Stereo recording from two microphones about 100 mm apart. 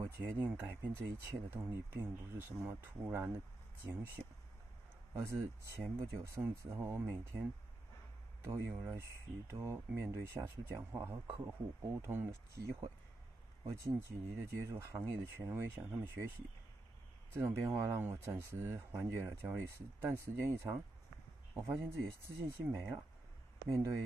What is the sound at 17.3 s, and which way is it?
Speech, 30° right (ahead or behind).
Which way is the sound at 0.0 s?
25° right (ahead or behind).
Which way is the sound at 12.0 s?
25° right (ahead or behind).